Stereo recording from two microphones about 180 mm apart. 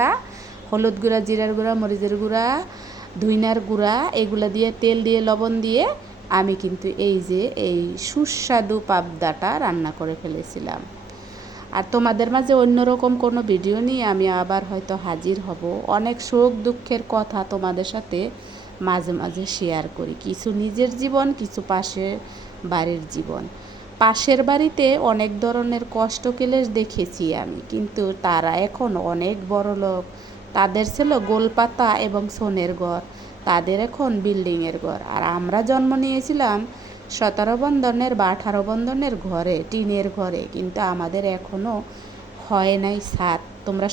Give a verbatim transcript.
হলুদ গুঁড়া, জিরার গুঁড়া, মরিচের গুঁড়া, ধইনার গুঁড়া এগুলো দিয়ে তেল দিয়ে লবণ দিয়ে আমি কিন্তু এই যে এই সুস্বাদু পাবদাটা রান্না করে ফেলেছিলাম। আর তোমাদের মাঝে অন্যরকম কোনো ভিডিও নিয়ে আমি আবার হয়তো হাজির হব। অনেক শোক দুঃখের কথা তোমাদের সাথে মাঝে মাঝে শেয়ার করি, কিছু নিজের জীবন, কিছু পাশের বাড়ির জীবন। পাশের বাড়িতে অনেক ধরনের কষ্ট ক্লেশ দেখেছি আমি, কিন্তু তারা এখন অনেক বড় লোক। তাদের ছিল গোলপাতা এবং সোনের ঘর, তাদের এখন বিল্ডিংয়ের ঘর। আর আমরা জন্ম নিয়েছিলাম সতেরো বন্ধনের বা আঠারো বন্ধনের ঘরে, টিনের ঘরে, কিন্তু আমাদের এখনও হয় নাই ছাদ। তোমরা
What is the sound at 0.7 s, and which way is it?
A woman's voice, 15° right (ahead or behind).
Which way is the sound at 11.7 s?
20° right (ahead or behind).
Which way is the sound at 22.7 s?
25° right (ahead or behind).